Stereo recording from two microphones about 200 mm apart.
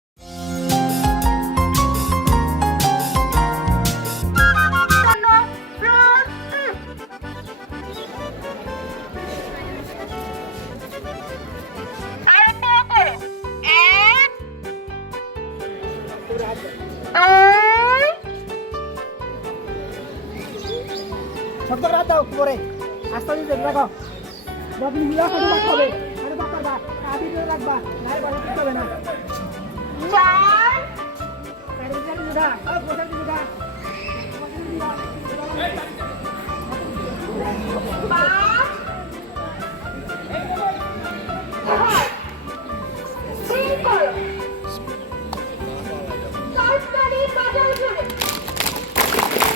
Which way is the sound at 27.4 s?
35° right (ahead or behind).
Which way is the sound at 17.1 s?
15° left (ahead or behind).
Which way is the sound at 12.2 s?
40° left (ahead or behind).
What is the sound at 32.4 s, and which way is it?
Speech, 40° right (ahead or behind).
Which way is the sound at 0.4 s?
Centre (ahead or behind).